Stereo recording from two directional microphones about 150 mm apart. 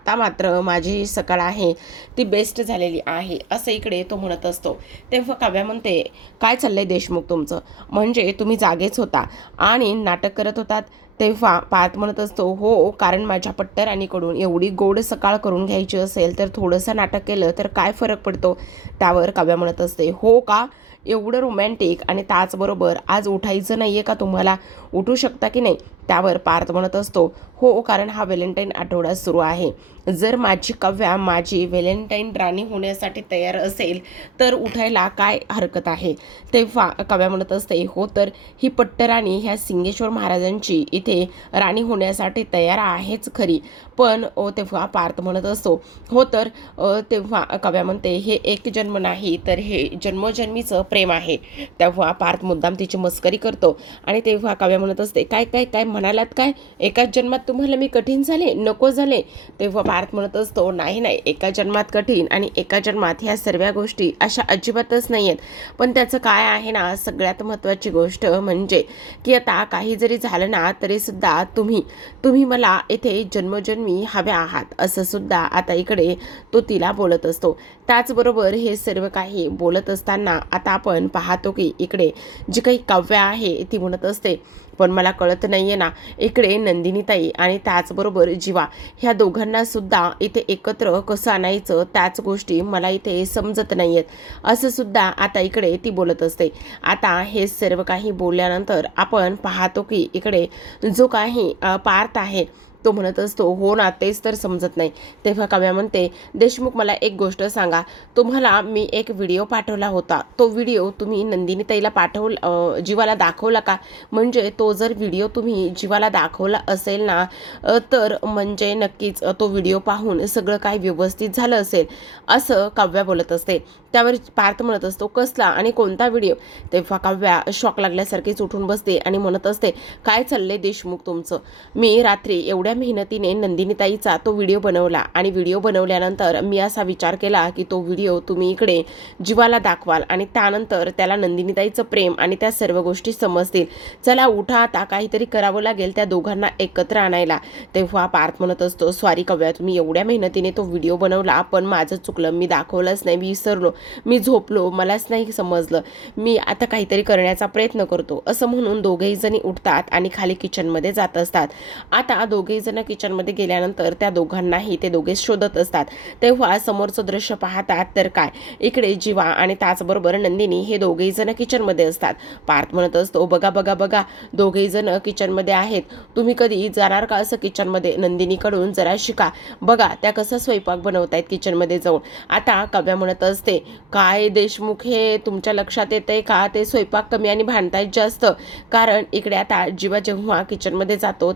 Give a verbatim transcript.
आता मात्र माझी सकाळ आहे ती बेस्ट झालेली आहे असं इकडे तो म्हणत असतो. तेव्हा काव्या म्हणते, काय चाललंय देशमुख तुमचं? म्हणजे तुम्ही जागेच होता आणि नाटक करत होतात? तेव्हा पार्थ म्हणत असतो, हो, कारण माझ्या पट्टराणीकडून एवढी गोड सकाळ करून घ्यायची असेल तर थोडंसं नाटक केलं तर काय फरक पडतो? त्यावर काव्या म्हणत असते, हो का, एवढं रोमॅन्टिक आणि त्याचबरोबर आज उठायचं नाही आहे का तुम्हाला? उठू शकता की नाही? त्यावर पार्थ म्हणत असतो, हो, कारण हा व्हॅलेंटाईन आठवडा सुरू आहे. जर माझी काव्या माझी व्हॅलेंटाईन राणी होण्यासाठी तयार असेल तर उठायला काय हरकत आहे? तेव्हा काव्या म्हणत असते, हो, तर ही पट्टराणी ह्या सिंगेश्वर महाराजांची इथे राणी होण्यासाठी तयार आहेच खरी, पण तेव्हा पार्थ म्हणत असतो, हो, तर तेव्हा काव्या म्हणते, हे एक जन्म नाही तर हे जन्मोजन्मीचं प्रेम आहे. तेव्हा पार्थ मुद्दाम तिची मस्करी करतो आणि तेव्हा काव्या म्हणत असते, काय काय काय म्हणालात? काय एकाच जन्मात तुम्हाला मी कठीण झाले, नको झाले? तेव्हा पार्थ म्हणत असतो, नाही नाही, एका जन्मात कठीण आणि एका जन्मात ह्या सर्व गोष्टी अशा अजिबातच नाही आहेत. पण त्याचं काय आहे ना, सगळ्यात महत्त्वाची गोष्ट म्हणजे की आता काही जरी झालं ना तरी सुद्धा तुम्ही तुम्ही मला इथे जन्मजन्मी हव्या आहात असं सुद्धा आता इकडे तो तिला बोलत असतो. त्याचबरोबर हे सर्व काही बोलत असताना आता आपण पाहतो की इकडे जी काही काव्या आहे ती म्हणत असते, पण मला कळत नाही आहे ना, इकडे नंदिनीताई आणि त्याचबरोबर जीवा ह्या दोघांना सुद्धा इथे एकत्र कसं आणायचं त्याच गोष्टी मला इथे समजत नाही आहेत असं सुद्धा आता इकडे ती बोलत असते. आता हे सर्व काही बोलल्यानंतर आपण पाहतो की इकडे जो काही पार्थ आहे तो म्हणत असतो, हो ना, तेच तर समजत नाही. तेव्हा काव्या म्हणते, देशमुख मला एक गोष्ट सांगा, तुम्हाला मी एक व्हिडिओ पाठवला होता, तो व्हिडिओ तुम्ही नंदिनीताईला पाठव जीवाला दाखवला का? म्हणजे तो जर व्हिडिओ तुम्ही जीवाला दाखवला असेल ना तर म्हणजे नक्कीच तो व्हिडिओ पाहून सगळं काही व्यवस्थित झालं असेल असं काव्या बोलत असते. त्यावर पार्थ म्हणत असतो, कसला आणि कोणता व्हिडिओ? तेव्हा काव्या शॉक लागल्यासारखीच उठून बसते आणि म्हणत असते, काय चाललंय देशमुख तुमचं? मी रात्री एवढ्या मेहनतीने नंदिनीताईचा तो व्हिडिओ बनवला आणि व्हिडिओ बनवल्यानंतर मी असा विचार केला की तो व्हिडिओ तुम्ही इकडे जीवाला दाखवाल आणि त्यानंतर त्याला नंदिनीताईचं प्रेम आणि त्या सर्व गोष्टी समजतील. चला उठा, आता काहीतरी करावं लागेल त्या दोघांना एकत्र आणायला. तेव्हा पार्थ म्हणत असतो, सॉरी काव्या, तुम्ही एवढ्या मेहनतीने तो व्हिडिओ बनवला पण माझं चुकलं, मी दाखवलंच नाही, मी विसरलो, मी झोपलो, मलाच नाही समजलं, मी आता काहीतरी करण्याचा प्रयत्न करतो असं म्हणून दोघेही जणी उठतात आणि खाली किचनमध्ये जात असतात. आता दोघे जण किचनमध्ये गेल्यानंतर त्या दोघांनाही ते दोघे शोधत असतात. तेव्हा समोरचं दृश्य पाहतात तर काय इकडे जीवा आणि त्याचबरोबर नंदिनी हे दोघेही जण किचनमध्ये असतात. पार्थ म्हणत असतो, बघा बघा बघा, दोघेही जण किचनमध्ये आहेत, तुम्ही कधी जाणार का असं किचनमध्ये? नंदिनीकडून जरा शिका, बघा त्या कसं स्वयंपाक बनवतायत किचनमध्ये जाऊन. आता काव्या म्हणत असते, काय देशमुख, हे तुमच्या लक्षात येतंय का ते स्वयंपाक कमी आणि भांडतायत जास्त? कारण इकडे आता जीवा जेव्हा किचनमध्ये जातो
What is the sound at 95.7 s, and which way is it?
A woman's voice, 20° right (ahead or behind).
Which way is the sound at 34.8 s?
30° right (ahead or behind).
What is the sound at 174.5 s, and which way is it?
A woman's voice, 45° right (ahead or behind).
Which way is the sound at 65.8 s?
25° right (ahead or behind).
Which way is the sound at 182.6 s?
35° right (ahead or behind).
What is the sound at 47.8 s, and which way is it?
A woman's voice, 30° right (ahead or behind).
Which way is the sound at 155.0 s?
55° right (ahead or behind).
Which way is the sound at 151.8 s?
50° right (ahead or behind).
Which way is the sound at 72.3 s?
25° right (ahead or behind).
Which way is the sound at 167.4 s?
60° right (ahead or behind).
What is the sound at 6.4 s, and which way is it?
A woman's voice, 25° right (ahead or behind).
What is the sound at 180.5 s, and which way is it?
A woman's voice, 30° right (ahead or behind).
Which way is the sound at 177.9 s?
40° right (ahead or behind).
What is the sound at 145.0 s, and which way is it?
Speech, 50° right (ahead or behind).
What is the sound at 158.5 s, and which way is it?
A woman's voice, 40° right (ahead or behind).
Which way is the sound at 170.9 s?
55° right (ahead or behind).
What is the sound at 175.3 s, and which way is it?
A woman's voice, 35° right (ahead or behind).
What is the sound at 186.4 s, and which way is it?
A woman's voice, 35° right (ahead or behind).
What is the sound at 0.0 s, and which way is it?
A woman's voice, 25° right (ahead or behind).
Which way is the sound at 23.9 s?
20° right (ahead or behind).